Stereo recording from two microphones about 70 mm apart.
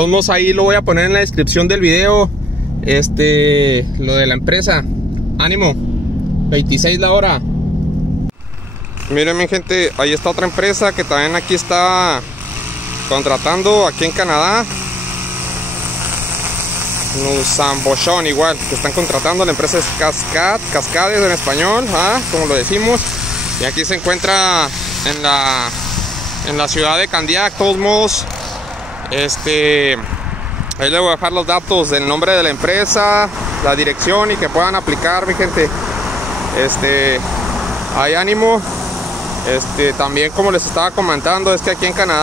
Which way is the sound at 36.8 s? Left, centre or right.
Right.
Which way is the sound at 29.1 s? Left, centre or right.
Centre.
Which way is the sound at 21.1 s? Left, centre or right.
Centre.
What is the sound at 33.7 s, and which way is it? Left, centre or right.
Speech, right.